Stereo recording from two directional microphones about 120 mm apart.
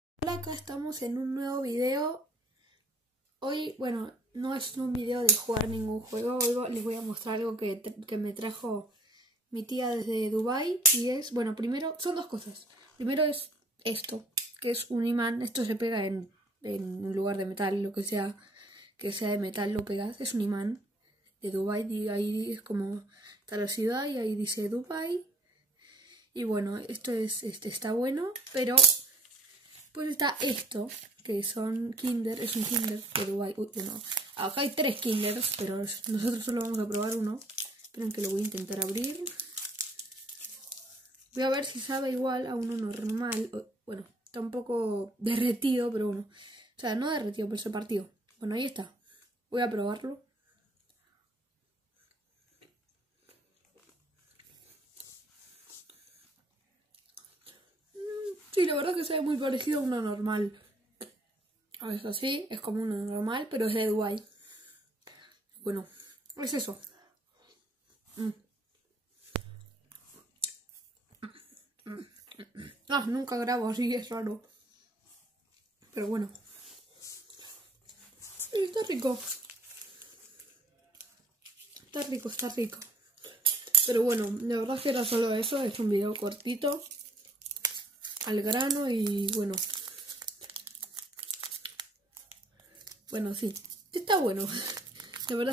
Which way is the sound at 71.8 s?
45° right (ahead or behind).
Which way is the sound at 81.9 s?
40° right (ahead or behind).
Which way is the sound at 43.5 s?
40° right (ahead or behind).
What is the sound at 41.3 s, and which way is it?
Speech, 40° right (ahead or behind).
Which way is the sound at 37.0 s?
25° right (ahead or behind).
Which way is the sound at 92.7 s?
35° right (ahead or behind).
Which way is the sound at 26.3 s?
30° right (ahead or behind).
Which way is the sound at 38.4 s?
15° right (ahead or behind).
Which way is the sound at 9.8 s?
35° right (ahead or behind).